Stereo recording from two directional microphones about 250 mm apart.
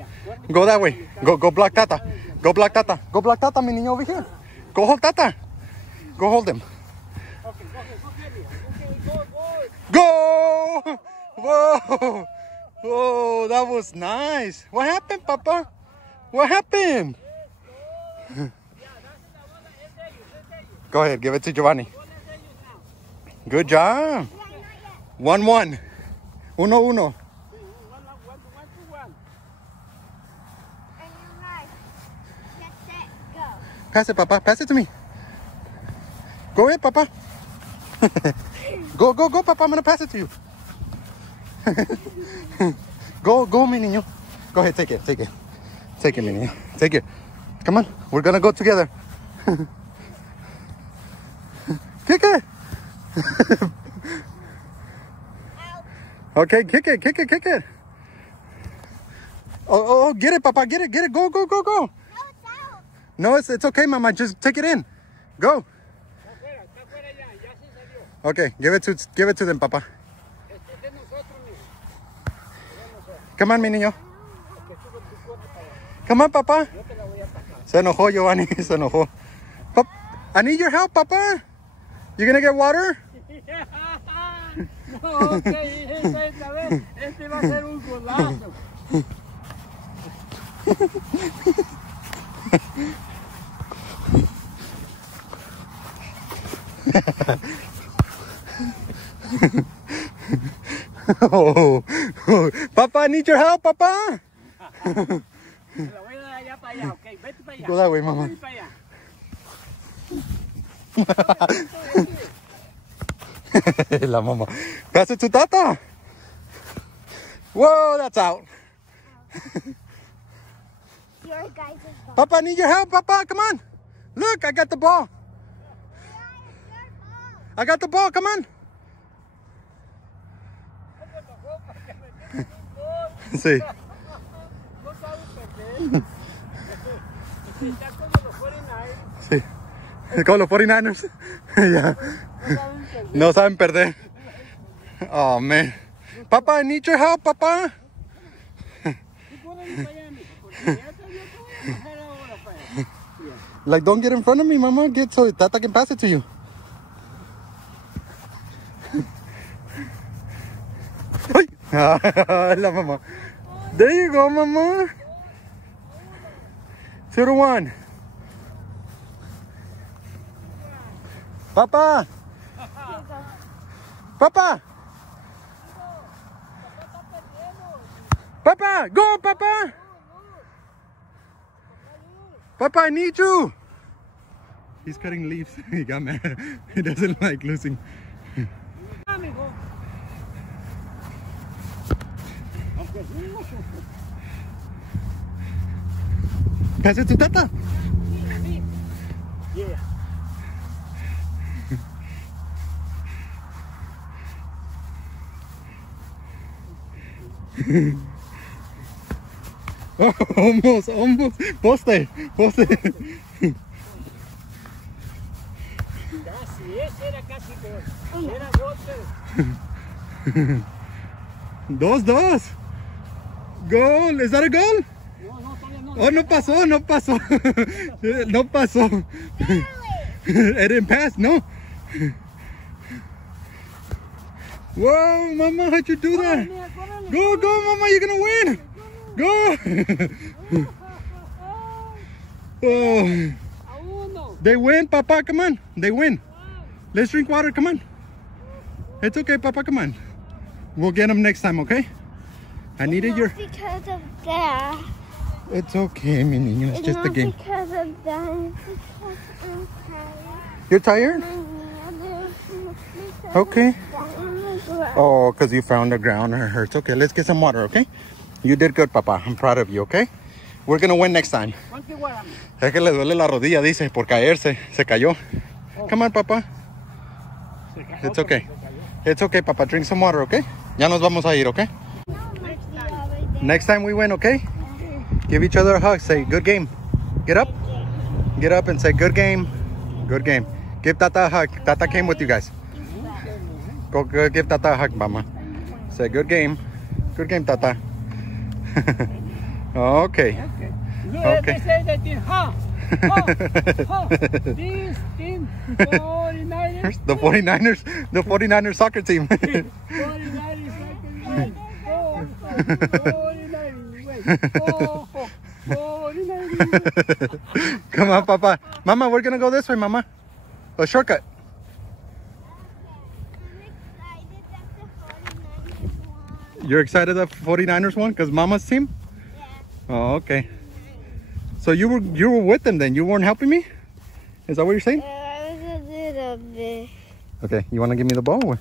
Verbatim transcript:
Go that way. Go, go block Tata. Go block Tata. Go block Tata, mi niño, over here. Go hold Tata. Go hold him. Okay, go, go, go, go, go. Whoa. Whoa, that was nice. What happened, Papa? What happened? Go ahead, give it to Giovanni. Good job. One, one. Uno, uno. Pass it, Papa. Pass it to me. Go ahead, Papa. Go, go, go, Papa. I'm going to pass it to you. Go, go, mi niño. Go ahead, take it, take it. Take it, mi niño. Take it. Come on. We're going to go together. Kick it. Okay, kick it, kick it, kick it. Oh, oh, get it, Papa. Get it, get it. Go, go, go, go. No, it's, it's okay, Mama. Just take it in. Go. Okay, give it to give it to them, Papa. Come on, mi niño. Come on, Papa. Se enojó, Giovanni. Se enojó. Pap I need your help, Papa. You gonna get water? No, okay. Esta vez, este va a ser un golazo. Oh, oh, Papa, I need your help, Papa. Go that way, Mama. La mama. Pass it to Tata. Whoa, that's out. Your guys' ball. Papa, I need your help, Papa. Come on. Look, I got the ball. I got the ball. Come on. Sí. Sí. Es como los forty-niners. Yeah. No saben perder. Oh, man. Papa, I need your help, Papa. Like, don't get in front of me, Mama. Get so Tata can pass it to you. La Mama. There you go, Mama. Two to one. Papa. Papa. Papa. Go, Papa. Papa, I need you. He's cutting leaves. He got mad. He doesn't like losing. Pass it to Tata. Yeah. Oh, almost, almost. Poste, poste. Casi, ese era casi dos. Era dos. Dos, dos. Goal. Is that a goal? No, no, todavía no. Oh, no pasó, no pasó. No pasó. It didn't pass, no. Whoa, Mama, how'd you do that? Go, go, Mama, you're gonna win. Go. Oh. They win, Papa, come on. They win. Let's drink water, come on. It's okay, Papa, come on. We'll get them next time, okay? I needed your... because of that. It's okay, mi niño. It's, it's just a game. It's because of that. It's because I'm tired. You're tired? Okay. Oh, because you found the ground and it hurts. Okay, let's get some water, okay? You did good, Papa. I'm proud of you, okay? We're going to win next time. Es que le duele la rodilla, dice, por caerse. Se cayó. Oh. Come on, Papa. It's okay. It's okay, Papa. Drink some water, okay? Ya nos vamos a ir, okay? Next time we win, okay? Give each other a hug. Say, good game. Get up. Get up and say, good game. Good game. Give Tata a hug. Tata came with you guys. Go, go give Tata a hug, Mama. Say, good game. Good game, Tata. Okay. Okay. Say that in, ha, ha, ha. This team, forty-niners. The forty-niners, the forty-niners soccer team. forty-niners soccer team. Oh, forty-niners. Wait. Oh, oh, forty-niners. Come on, Papa. Mama, we're gonna go this way, Mama. A shortcut. You're excited that forty-niners won because Mama's team? Yeah. Oh, okay. So you were you were with them then? You weren't helping me? Is that what you're saying? Uh, I was a little bit. Okay, you want to give me the ball?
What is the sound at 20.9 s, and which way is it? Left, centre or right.
Speech, centre.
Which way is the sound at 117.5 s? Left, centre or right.
Centre.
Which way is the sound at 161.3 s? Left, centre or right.
Centre.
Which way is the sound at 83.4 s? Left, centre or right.
Left.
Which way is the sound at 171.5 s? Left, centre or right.
Centre.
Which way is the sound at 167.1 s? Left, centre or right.
Centre.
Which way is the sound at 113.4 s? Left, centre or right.
Centre.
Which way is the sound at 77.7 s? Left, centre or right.
Centre.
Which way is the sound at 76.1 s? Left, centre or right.
Centre.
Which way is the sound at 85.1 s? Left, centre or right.
Centre.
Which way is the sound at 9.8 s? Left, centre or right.
Centre.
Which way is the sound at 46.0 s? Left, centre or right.
Centre.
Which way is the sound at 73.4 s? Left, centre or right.
Centre.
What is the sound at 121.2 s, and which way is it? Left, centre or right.
Speech, left.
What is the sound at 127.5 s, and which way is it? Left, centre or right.
Speech, centre.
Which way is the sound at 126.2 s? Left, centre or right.
Left.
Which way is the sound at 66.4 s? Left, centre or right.
Left.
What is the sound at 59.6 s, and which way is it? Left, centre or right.
Speech, centre.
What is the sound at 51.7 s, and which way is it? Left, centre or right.
Speech, centre.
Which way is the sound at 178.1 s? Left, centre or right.
Centre.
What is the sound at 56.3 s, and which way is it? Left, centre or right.
Speech, centre.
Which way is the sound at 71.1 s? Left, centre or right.
Left.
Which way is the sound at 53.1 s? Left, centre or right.
Centre.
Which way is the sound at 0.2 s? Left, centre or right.
Centre.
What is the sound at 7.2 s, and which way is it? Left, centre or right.
Music, centre.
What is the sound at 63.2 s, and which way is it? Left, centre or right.
Speech, centre.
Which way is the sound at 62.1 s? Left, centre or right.
Centre.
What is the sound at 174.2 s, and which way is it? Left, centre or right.
Speech, centre.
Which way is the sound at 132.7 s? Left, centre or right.
Centre.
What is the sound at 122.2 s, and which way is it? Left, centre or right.
Speech, centre.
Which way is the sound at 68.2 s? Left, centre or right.
Centre.